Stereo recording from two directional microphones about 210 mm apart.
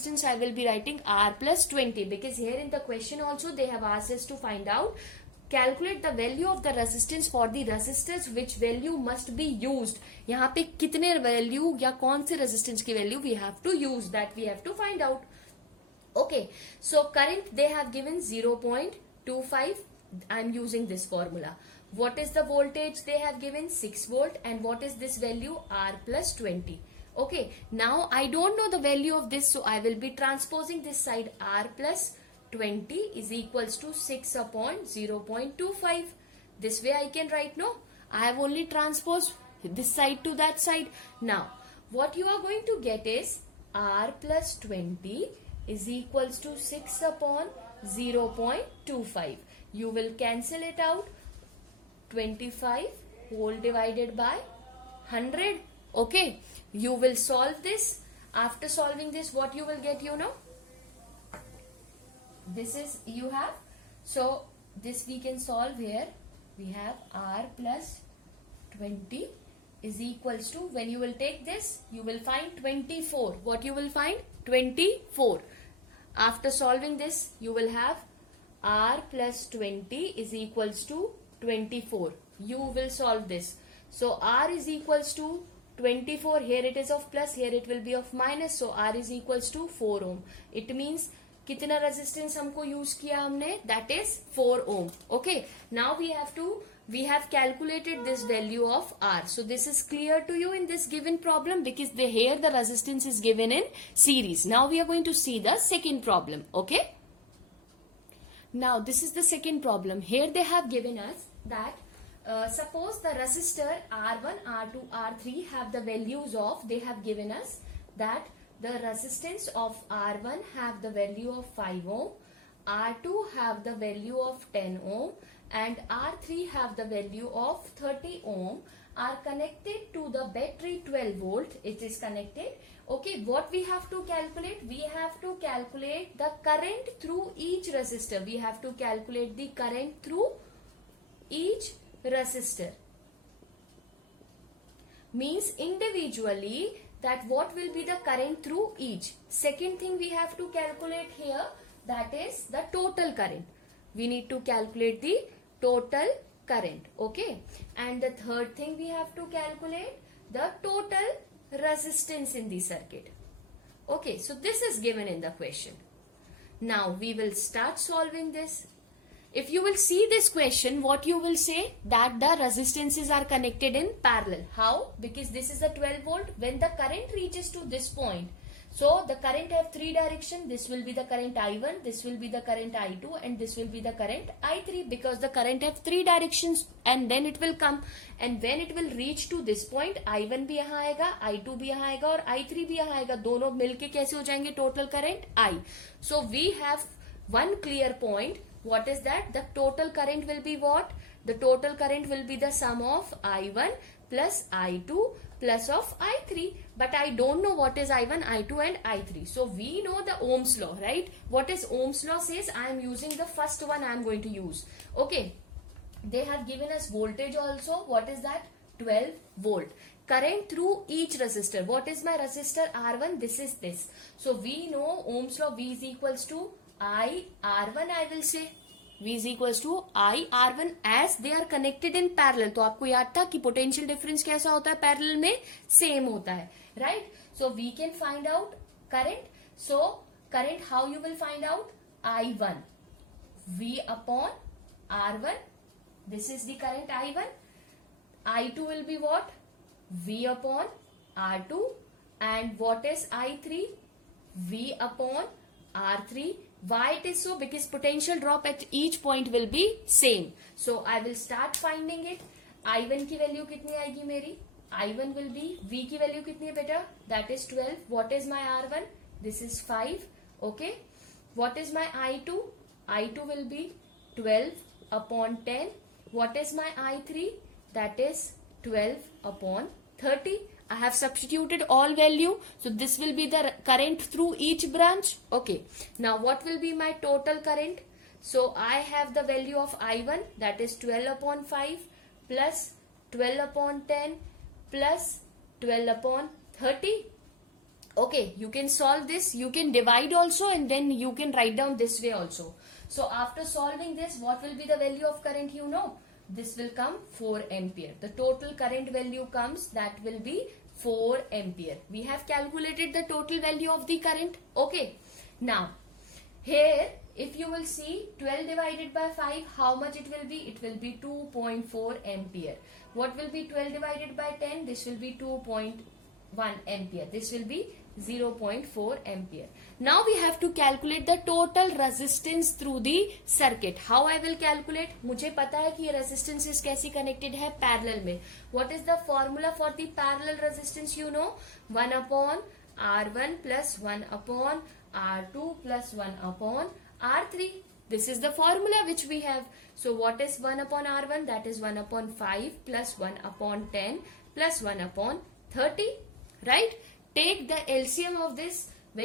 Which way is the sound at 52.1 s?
45° left (ahead or behind).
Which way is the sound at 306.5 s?
45° left (ahead or behind).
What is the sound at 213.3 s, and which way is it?
A woman's voice, 50° left (ahead or behind).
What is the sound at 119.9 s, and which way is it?
A woman's voice, 45° left (ahead or behind).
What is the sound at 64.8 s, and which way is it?
A woman's voice, 45° left (ahead or behind).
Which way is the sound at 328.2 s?
45° left (ahead or behind).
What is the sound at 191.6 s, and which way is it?
A woman's voice, 40° left (ahead or behind).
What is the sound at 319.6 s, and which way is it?
Speech, 45° left (ahead or behind).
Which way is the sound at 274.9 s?
45° left (ahead or behind).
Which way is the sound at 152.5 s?
45° left (ahead or behind).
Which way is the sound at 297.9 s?
45° left (ahead or behind).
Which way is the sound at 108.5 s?
35° left (ahead or behind).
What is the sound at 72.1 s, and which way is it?
A woman's voice, 45° left (ahead or behind).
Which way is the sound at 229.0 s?
35° left (ahead or behind).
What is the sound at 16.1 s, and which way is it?
A woman's voice, 50° left (ahead or behind).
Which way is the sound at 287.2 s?
50° left (ahead or behind).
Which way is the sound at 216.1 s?
45° left (ahead or behind).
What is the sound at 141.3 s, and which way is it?
A woman's voice, 50° left (ahead or behind).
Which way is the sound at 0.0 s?
40° left (ahead or behind).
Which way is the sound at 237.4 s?
45° left (ahead or behind).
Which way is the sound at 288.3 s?
50° left (ahead or behind).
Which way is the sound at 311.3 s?
45° left (ahead or behind).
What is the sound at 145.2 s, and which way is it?
A woman's voice, 50° left (ahead or behind).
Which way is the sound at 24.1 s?
50° left (ahead or behind).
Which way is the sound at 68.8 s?
45° left (ahead or behind).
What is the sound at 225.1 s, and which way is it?
Speech, 45° left (ahead or behind).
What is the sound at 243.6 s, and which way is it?
A woman's voice, 45° left (ahead or behind).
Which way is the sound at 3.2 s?
50° left (ahead or behind).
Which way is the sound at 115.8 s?
50° left (ahead or behind).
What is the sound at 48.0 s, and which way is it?
A woman's voice, 45° left (ahead or behind).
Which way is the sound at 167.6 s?
50° left (ahead or behind).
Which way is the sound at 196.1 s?
50° left (ahead or behind).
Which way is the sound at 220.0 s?
50° left (ahead or behind).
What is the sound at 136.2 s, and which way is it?
A woman's voice, 50° left (ahead or behind).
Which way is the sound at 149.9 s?
45° left (ahead or behind).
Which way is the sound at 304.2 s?
45° left (ahead or behind).